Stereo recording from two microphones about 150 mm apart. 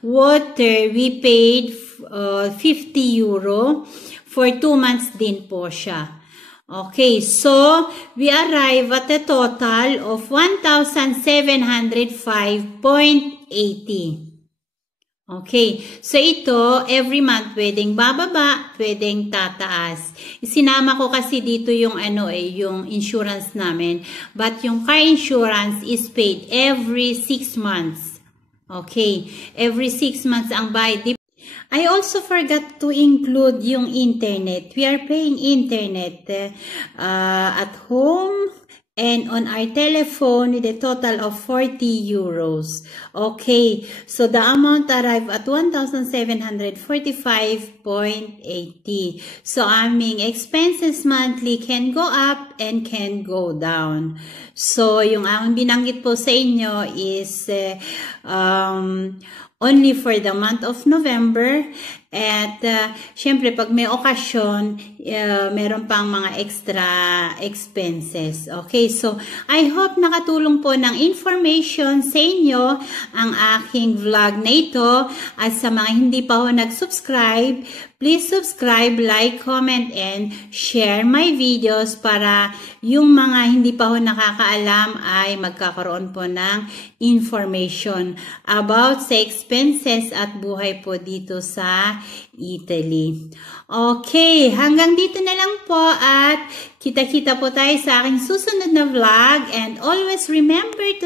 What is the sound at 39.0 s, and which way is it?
Speech, 10° left (ahead or behind).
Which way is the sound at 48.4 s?
65° left (ahead or behind).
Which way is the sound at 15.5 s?
Centre (ahead or behind).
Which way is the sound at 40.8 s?
15° left (ahead or behind).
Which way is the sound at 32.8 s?
15° left (ahead or behind).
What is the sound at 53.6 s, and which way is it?
Speech, 15° left (ahead or behind).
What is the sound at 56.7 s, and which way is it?
Speech, 10° left (ahead or behind).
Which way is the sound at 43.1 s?
10° left (ahead or behind).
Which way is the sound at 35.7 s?
60° left (ahead or behind).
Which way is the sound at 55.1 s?
10° left (ahead or behind).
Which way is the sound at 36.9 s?
15° left (ahead or behind).